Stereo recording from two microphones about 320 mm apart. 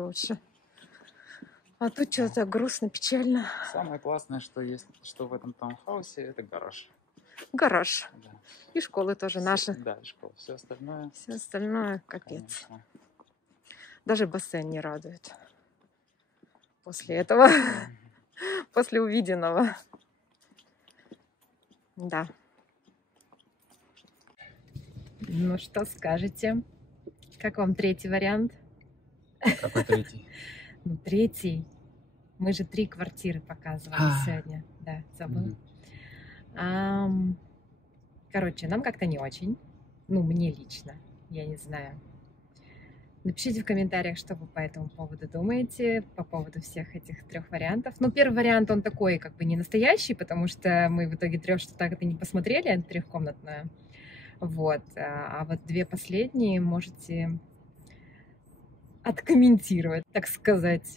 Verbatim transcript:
Короче. А тут что-то грустно, печально. Самое классное, что есть, что в этом таунхаусе, это гараж. Гараж. Да. И школы тоже все, наши. Да, и школы. Все остальное. Все остальное капец. Конечно. Даже бассейн не радует. После этого. После увиденного. Да. Ну что скажете? Как вам третий вариант? Какой третий? Ну, третий. Мы же три квартиры показывали а. сегодня. Да, забыл. Mm-hmm. а, короче, нам как-то не очень. Ну, мне лично. Я не знаю. Напишите в комментариях, что вы по этому поводу думаете, по поводу всех этих трех вариантов. Ну, первый вариант, он такой, как бы, не настоящий, потому что мы в итоге трех что так это не посмотрели, трехкомнатную. Вот. А вот две последние можете откомментировать, так сказать.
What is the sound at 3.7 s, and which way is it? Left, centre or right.
Speech, left.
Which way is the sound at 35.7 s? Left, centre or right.
Centre.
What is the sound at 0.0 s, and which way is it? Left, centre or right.
Speech, centre.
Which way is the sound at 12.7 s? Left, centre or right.
Left.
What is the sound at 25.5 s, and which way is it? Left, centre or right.
Speech, centre.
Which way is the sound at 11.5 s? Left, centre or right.
Centre.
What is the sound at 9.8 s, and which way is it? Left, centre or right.
Speech, left.